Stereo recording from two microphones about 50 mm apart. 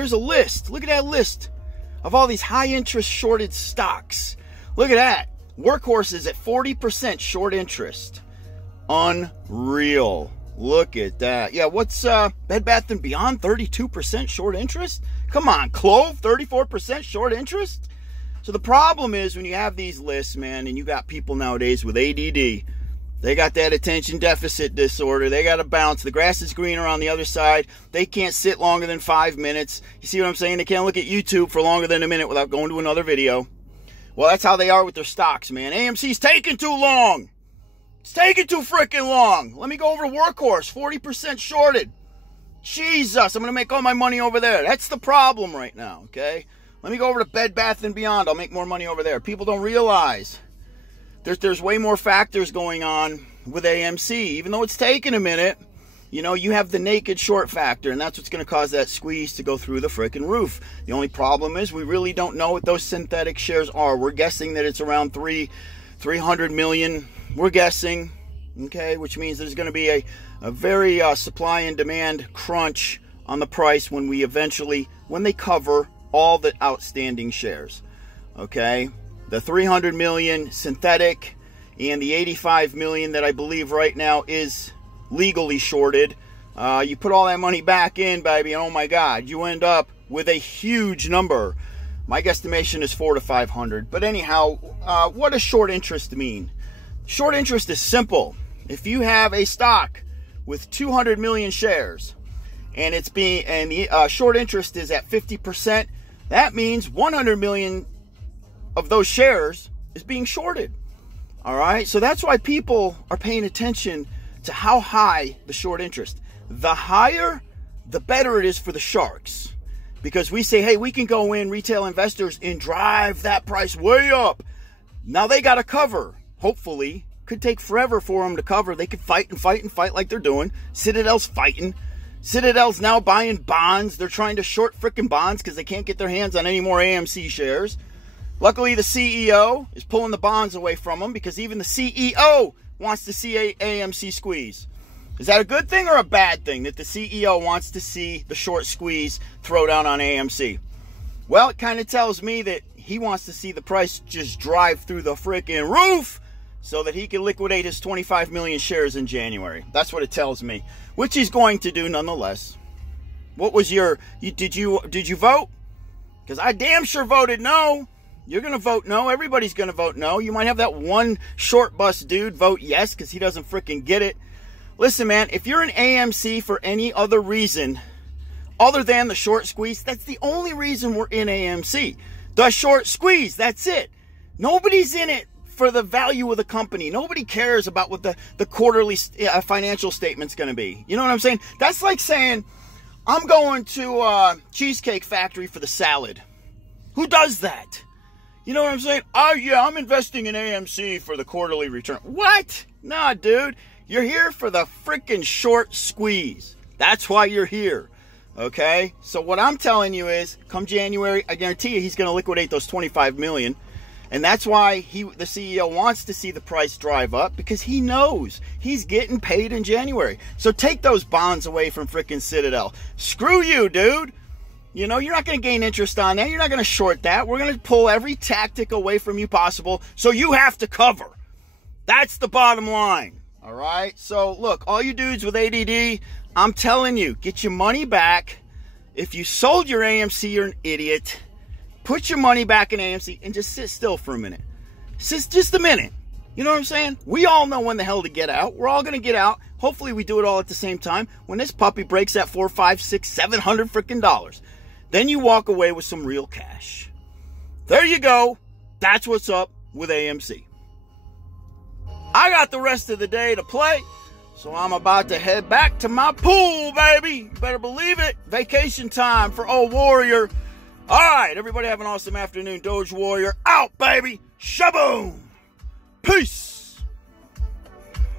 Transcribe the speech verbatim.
Here's a list. Look at that list of all these high interest shorted stocks. Look at that. Workhorse is at forty percent short interest. Unreal. Look at that. Yeah, what's uh, Bed Bath and Beyond? thirty-two percent short interest? Come on, Clove, thirty-four percent short interest? So the problem is when you have these lists, man, and you got people nowadays with A D D, they got that attention deficit disorder. They got to bounce. The grass is greener on the other side. They can't sit longer than five minutes. You see what I'm saying? They can't look at YouTube for longer than a minute without going to another video. Well, that's how they are with their stocks, man. A M C's taking too long. It's taking too freaking long. Let me go over to Workhorse, forty percent shorted. Jesus, I'm going to make all my money over there. That's the problem right now, okay? Let me go over to Bed Bath and Beyond. I'll make more money over there. People don't realize there's, there's way more factors going on with A M C. Even though it's taking a minute, you know, you have the naked short factor, and that's what's going to cause that squeeze to go through the freaking roof. The only problem is we really don't know what those synthetic shares are. We're guessing that it's around three, three hundred million. We're guessing, okay, which means there's going to be a, a very uh, supply and demand crunch on the price when we eventually, when they cover all the outstanding shares, okay? The three hundred million synthetic and the eighty-five million that I believe right now is legally shorted. Uh, you put all that money back in, baby, and oh my God, you end up with a huge number. My guesstimation is four to five hundred. But anyhow, uh, what does short interest mean? Short interest is simple. If you have a stock with two hundred million shares and it's being and the uh, short interest is at fifty percent, that means one hundred million of those shares is being shorted. All right, so that's why people are paying attention to how high the short interest. The higher, the better it is for the sharks, because we say, hey, we can go in, retail investors, and drive that price way up. Now they got to cover. Hopefully, could take forever for them to cover. They could fight and fight and fight like they're doing. Citadel's fighting. Citadel's now buying bonds. They're trying to short frickin' bonds because they can't get their hands on any more A M C shares. Luckily, the C E O is pulling the bonds away from them because even the C E O wants to see a A M C squeeze. Is that a good thing or a bad thing that the C E O wants to see the short squeeze throw down on A M C? Well, it kind of tells me that he wants to see the price just drive through the frickin' roof so that he can liquidate his twenty-five million shares in January. That's what it tells me, which he's going to do nonetheless. What was your, you, did you did you vote? Because I damn sure voted no. You're going to vote no. Everybody's going to vote no. You might have that one short bus dude vote yes because he doesn't freaking get it. Listen, man, if you're an A M C for any other reason other than the short squeeze, that's the only reason we're in A M C. The short squeeze, that's it. Nobody's in it for the value of the company. Nobody cares about what the, the quarterly uh, financial statement's going to be. You know what I'm saying? That's like saying, I'm going to uh, Cheesecake Factory for the salad. Who does that? You know what I'm saying? Oh, yeah, I'm investing in A M C for the quarterly return. What? Nah, dude. You're here for the freaking short squeeze. That's why you're here. Okay? So what I'm telling you is, come January, I guarantee you he's going to liquidate those twenty-five million. And that's why he, the C E O wants to see the price drive up, because he knows he's getting paid in January. So take those bonds away from freaking Citadel. Screw you, dude. You know, you're not going to gain interest on that. You're not going to short that. We're going to pull every tactic away from you possible, so you have to cover. That's the bottom line. All right? So, look, all you dudes with A D D, I'm telling you, get your money back. If you sold your A M C, you're an idiot. Put your money back in A M C and just sit still for a minute. Sit just a minute. You know what I'm saying? We all know when the hell to get out. We're all going to get out. Hopefully we do it all at the same time. When this puppy breaks at four, five, six, seven hundred freaking dollars, then you walk away with some real cash. There you go. That's what's up with A M C. I got the rest of the day to play, so I'm about to head back to my pool, baby. You better believe it. Vacation time for old Warrior. All right, everybody have an awesome afternoon. Doge Warrior out, baby. Shaboom. Peace.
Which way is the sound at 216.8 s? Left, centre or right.
Left.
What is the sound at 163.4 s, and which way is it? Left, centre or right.
Speech, left.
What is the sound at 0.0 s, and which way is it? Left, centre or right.
Speech, left.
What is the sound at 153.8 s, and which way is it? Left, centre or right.
Speech, left.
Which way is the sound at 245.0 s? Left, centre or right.
Left.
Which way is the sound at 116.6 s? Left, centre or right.
Left.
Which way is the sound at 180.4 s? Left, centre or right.
Left.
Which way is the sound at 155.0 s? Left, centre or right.
Left.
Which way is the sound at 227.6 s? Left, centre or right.
Centre.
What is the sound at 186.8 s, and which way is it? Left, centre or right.
Speech, left.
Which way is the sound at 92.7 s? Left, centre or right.
Left.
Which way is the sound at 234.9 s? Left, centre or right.
Left.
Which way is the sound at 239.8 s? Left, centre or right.
Left.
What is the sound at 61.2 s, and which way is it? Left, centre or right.
Speech, left.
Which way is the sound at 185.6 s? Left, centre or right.
Left.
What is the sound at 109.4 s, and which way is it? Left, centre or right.
Speech, left.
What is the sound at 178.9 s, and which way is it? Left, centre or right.
Speech, left.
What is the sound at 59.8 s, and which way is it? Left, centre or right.
Speech, left.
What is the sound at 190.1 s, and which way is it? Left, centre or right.
Speech, left.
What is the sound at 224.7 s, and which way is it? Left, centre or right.
Speech, left.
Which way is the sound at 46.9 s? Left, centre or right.
Centre.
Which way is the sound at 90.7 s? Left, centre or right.
Left.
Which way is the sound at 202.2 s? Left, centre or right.
Left.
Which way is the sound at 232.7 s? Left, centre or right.
Left.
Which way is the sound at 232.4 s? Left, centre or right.
Left.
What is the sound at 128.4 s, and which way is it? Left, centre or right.
Speech, left.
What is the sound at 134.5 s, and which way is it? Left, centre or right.
Speech, centre.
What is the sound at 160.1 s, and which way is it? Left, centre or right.
Speech, left.